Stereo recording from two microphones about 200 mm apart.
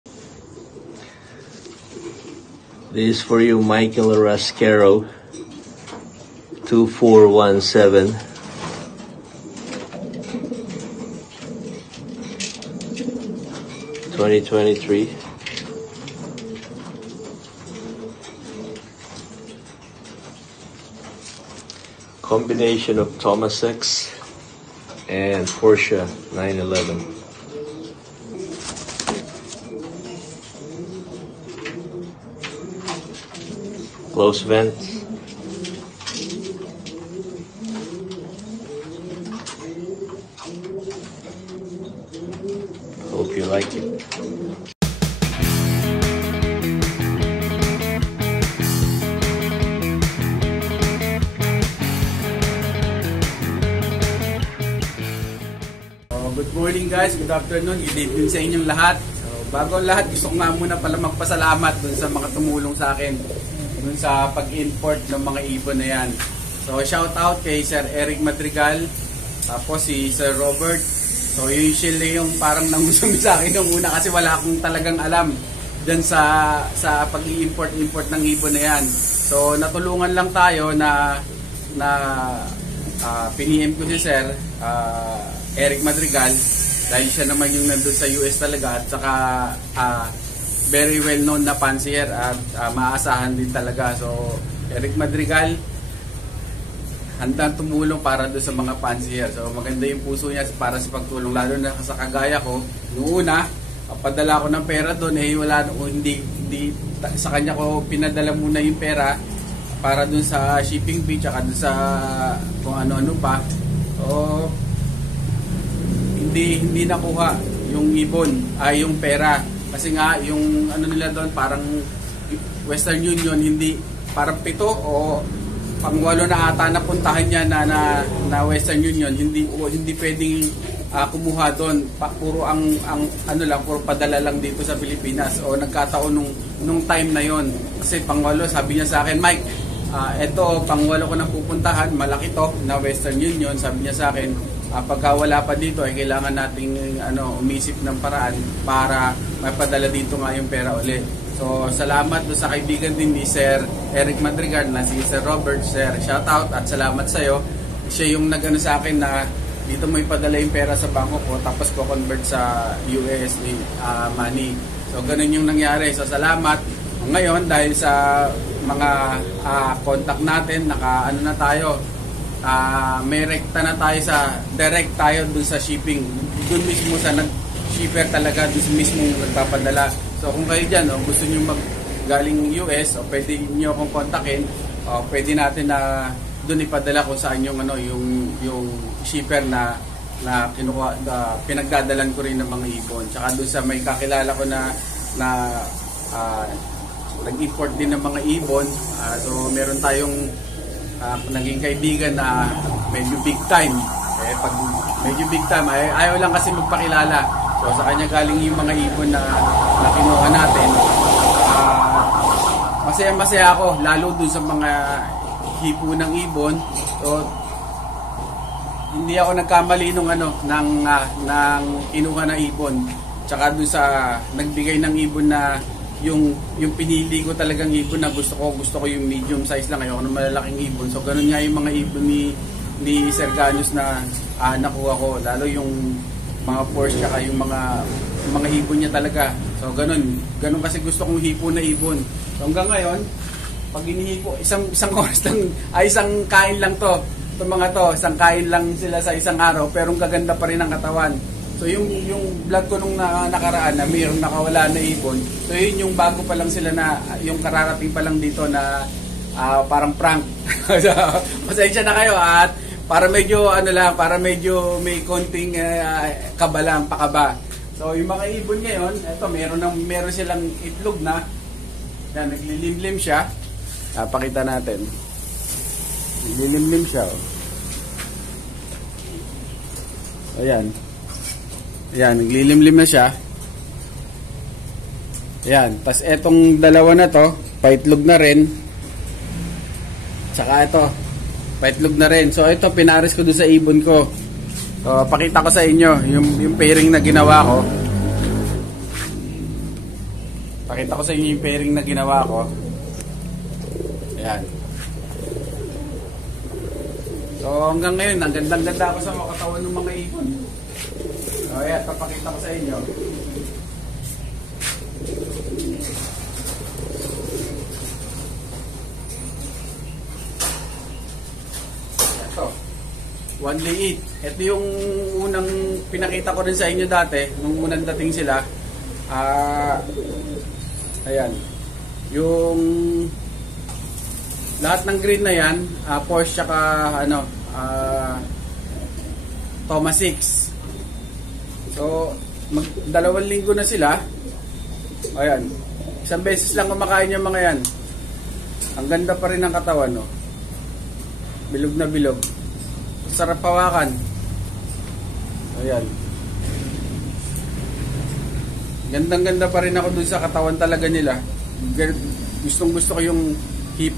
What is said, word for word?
This is for you, Michael Rascaro, two four one seven. twenty twenty-three. Combination of Thomas X and Porsche nine eleven. Close vent. Hope you like it. Good morning guys, good afternoon, good evening sa inyong lahat. So, bago ang lahat, gusto ko nga muna pala magpasalamat dun sa mga tumulong sa akin dun sa pag-import ng mga ibon na yan. So shout out kay Sir Eric Madrigal, tapos si Sir Robert. So usually yung parang nangusumi sa akin nung una kasi wala akong talagang alam dun sa, sa pag-i-import-import ng ibon na yan. So natulungan lang tayo na na uh, piniem ko si Sir uh, Eric Madrigal dahil siya naman yung nandun sa U S talaga at saka uh, very well known na fancier at uh, maaasahan din talaga. So Eric Madrigal handang tumulong para doon sa mga fancier. So maganda yung puso niya para sa pagtulong, lalo na sa kagaya ko. Noong una, padala ko ng pera doon eh wala hindi, hindi sa kanya ko pinadala muna yung pera para doon sa shipping fee at doon sa kung ano-ano pa. So hindi hindi nakuha yung ibon ay yung pera kasi nga yung ano nila doon parang Western Union hindi parang pito o pangwalo na ata na puntahan niya na, na na Western Union hindi o hindi pwedeng uh, kumuha doon pa, puro ang ang ano lang puro padala lang dito sa Pilipinas o nagkataon nung nung time na yon kasi pangwalo sabi niya sa akin, Mike uh, eto pangwalo ko nang pupuntahan malaki to na Western Union, sabi niya sa akin. Uh, pagka wala pa dito ay kailangan nating ano, umisip ng paraan para mapadala dito nga yung pera ulit. So salamat do sa kaibigan din ni Sir Eric Madrigal na si Sir Robert. Sir, shout out at salamat sa iyo. Siya yung nagano sa akin na dito mo ipadala yung pera sa bangko ko tapos ko convert sa U S uh, money. So ganun yung nangyari. So salamat. Ngayon dahil sa mga uh, contact natin, naka ano na tayo. Uh, may rekta na tayo sa direct tayo dun sa shipping dun mismo sa nag-shipper talaga dun sa mismo nagpapadala. So kung kayo dyan oh, gusto nyo mag galing U S o oh, pwede nyo akong kontakin o oh, pwede natin na dun ipadala kung saan yung, ano, yung, yung shipper na, na kinuha, uh, pinagdadalan ko rin ng mga ibon tsaka dun sa may kakilala ko na, na uh, nag-import din ng mga ibon. Uh, so meron tayong uh, naging kaibigan na medyo big time. Eh, pag medyo big time, ay, ayaw lang kasi magpakilala. So sa kanya galing yung mga ibon na, na kinuha natin. Uh, Masaya-masaya ako, lalo dun sa mga hipo ng ibon. So, hindi ako nagkamali nung ano, ng, uh, ng kinuha ng ibon. Tsaka dun sa nagbigay ng ibon na yung, yung pinili ko talagang ibon na gusto ko, gusto ko yung medium size lang, ayoko ng malalaking ibon. So, ganun nga yung mga ibon ni, ni Sir Ganyos na uh, nakuha ko. Lalo yung mga Porsche, tsaka yung mga, yung mga ibon niya talaga. So, ganun. Ganun kasi gusto kong hipo na ibon. So, hanggang ngayon, pag inihipo, isang, isang oras lang, ay isang kain lang to. Itong mga to, isang kain lang sila sa isang araw, pero ang gaganda pa rin ang katawan. So, yung, yung vlog ko nung na, nakaraan na mayroong nakawala na ibon, so yun yung bago pa lang sila na, yung kararating pa lang dito na uh, parang prank. So, pasensya na kayo at para medyo, ano lang, para medyo may konting uh, kaba lang, pakaba. So, yung mga ibon ngayon, ito, meron, ng, meron silang itlog na, yan, naglilimlim siya. Ah, pakita natin. Naglilimlim siya. Oh. Ayan. Ayan, naglilimlim na siya. Ayan. Tapos etong dalawa na to, paitlog na rin. Tsaka ito, paitlog na rin. So ito, pinares ko doon sa ibon ko. So, pakita ko sa inyo yung, yung pairing na ginawa ko. Pakita ko sa inyo yung pairing na ginawa ko. Ayan. So hanggang ngayon, ang gandang-ganda ako sa mga katawan ng mga ibon. So ayan, papakita ko sa inyo. Ito. one eight. Ito yung unang pinakita ko rin sa inyo dati. Nung unang dating sila. Ah... Uh, ayan. Yung... Lahat ng green na yan, uh, Porsche tsaka ano, uh, Thomas six. So, mag, dalawang linggo na sila. Ayan. Isang beses lang kumakain yung mga yan. Ang ganda pa rin ng katawan, no? Bilog na bilog. Sarap pawakan. Ayan. Gandang-ganda pa rin ako dun sa katawan talaga nila. Gustong gusto ko yung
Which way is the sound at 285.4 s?
40° left (ahead or behind).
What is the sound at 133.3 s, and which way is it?
A man's voice, centre (ahead or behind).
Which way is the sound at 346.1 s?
5° left (ahead or behind).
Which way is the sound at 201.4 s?
Centre (ahead or behind).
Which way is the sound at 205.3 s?
Centre (ahead or behind).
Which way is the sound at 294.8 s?
15° left (ahead or behind).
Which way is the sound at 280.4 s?
40° left (ahead or behind).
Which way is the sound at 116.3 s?
Centre (ahead or behind).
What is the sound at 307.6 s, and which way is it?
Speech, centre (ahead or behind).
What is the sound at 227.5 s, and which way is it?
A man's voice, 5° left (ahead or behind).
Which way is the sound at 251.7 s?
Centre (ahead or behind).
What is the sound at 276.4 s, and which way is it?
Speech, 15° left (ahead or behind).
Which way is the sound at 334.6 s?
10° left (ahead or behind).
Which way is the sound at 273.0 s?
Centre (ahead or behind).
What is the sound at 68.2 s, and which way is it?
Speech, centre (ahead or behind).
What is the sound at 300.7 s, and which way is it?
A man's voice, 5° right (ahead or behind).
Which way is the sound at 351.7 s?
5° left (ahead or behind).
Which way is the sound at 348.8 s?
10° left (ahead or behind).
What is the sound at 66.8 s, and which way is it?
Speech, centre (ahead or behind).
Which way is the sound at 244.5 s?
5° left (ahead or behind).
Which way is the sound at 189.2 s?
Centre (ahead or behind).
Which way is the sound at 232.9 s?
5° left (ahead or behind).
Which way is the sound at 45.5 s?
Centre (ahead or behind).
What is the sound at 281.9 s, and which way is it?
Speech, 50° left (ahead or behind).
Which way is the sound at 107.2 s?
5° left (ahead or behind).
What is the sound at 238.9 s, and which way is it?
A man's voice, 5° left (ahead or behind).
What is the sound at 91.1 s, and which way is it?
A man's voice, centre (ahead or behind).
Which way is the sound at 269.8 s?
Centre (ahead or behind).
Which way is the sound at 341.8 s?
5° left (ahead or behind).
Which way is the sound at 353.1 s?
5° left (ahead or behind).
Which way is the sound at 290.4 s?
45° left (ahead or behind).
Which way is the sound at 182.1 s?
Centre (ahead or behind).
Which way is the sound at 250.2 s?
5° left (ahead or behind).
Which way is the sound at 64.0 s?
Centre (ahead or behind).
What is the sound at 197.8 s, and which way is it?
Speech, centre (ahead or behind).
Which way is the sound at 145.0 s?
Centre (ahead or behind).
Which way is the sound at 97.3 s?
Centre (ahead or behind).